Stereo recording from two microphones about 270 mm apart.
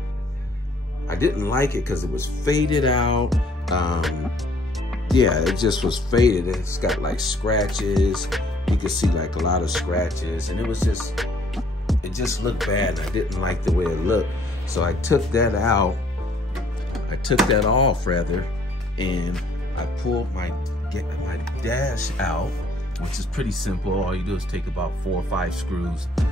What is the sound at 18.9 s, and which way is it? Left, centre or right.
Music, centre.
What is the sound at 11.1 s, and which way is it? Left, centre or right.
Music, centre.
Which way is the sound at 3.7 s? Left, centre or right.
Centre.